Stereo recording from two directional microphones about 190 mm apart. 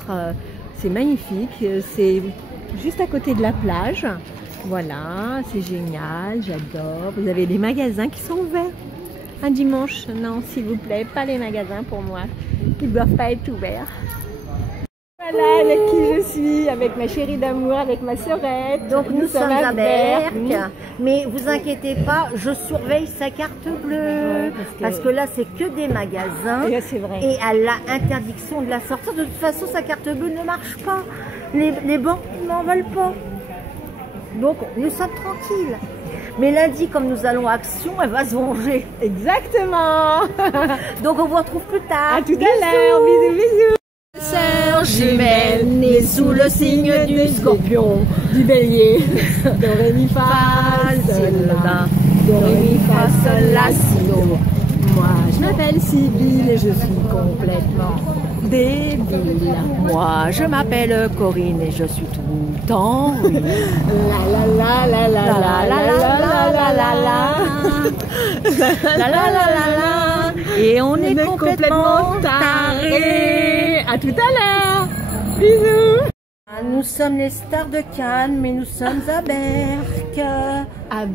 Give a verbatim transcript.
C'est magnifique, c'est juste à côté de la plage. Voilà, c'est génial, j'adore. Vous avez des magasins qui sont ouverts un dimanche. Non, s'il vous plaît, pas les magasins pour moi. Ils ne doivent pas être ouverts. Voilà avec qui je suis, avec ma chérie d'amour, avec ma sœurette. Donc nous, nous sommes à Berck. Mais vous inquiétez pas, je surveille sa carte bleue. Ouais, parce, que... parce que là, c'est que des magasins. Et, c'est vrai. Et elle a interdiction de la sortir. De toute façon, sa carte bleue ne marche pas. Les, les banques n'en veulent pas. Donc, nous sommes tranquilles. Mais lundi, comme nous allons à Action, elle va se venger. Exactement. Donc, on vous retrouve plus tard. À tout bisous. À l'heure. Bisous, bisous. Sœurs jumelles, nées sous le signe du scorpion, du bélier. Do, ré, mi, fa, sol, la. Do, ré, mi, fa, sol, la, si, do. Moi, je m'appelle Sybille et je suis complètement débile. Moi, je m'appelle Corinne et je suis tout le temps. Oui. La la la la la la la la la la la la la la. Et on est complètement tarés. À tout à l'heure. Bisous. Nous sommes les stars de Cannes, mais nous sommes à Berck.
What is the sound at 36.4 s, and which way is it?
A woman's voice, 15° right (ahead or behind).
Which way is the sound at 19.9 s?
Centre (ahead or behind).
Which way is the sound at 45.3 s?
15° left (ahead or behind).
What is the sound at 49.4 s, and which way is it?
Speech, 5° right (ahead or behind).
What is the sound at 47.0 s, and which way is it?
A woman's voice, 15° left (ahead or behind).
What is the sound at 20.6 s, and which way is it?
A woman's voice, 10° right (ahead or behind).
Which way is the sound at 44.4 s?
10° left (ahead or behind).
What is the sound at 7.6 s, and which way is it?
Speech, centre (ahead or behind).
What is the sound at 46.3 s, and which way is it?
Speech, 5° right (ahead or behind).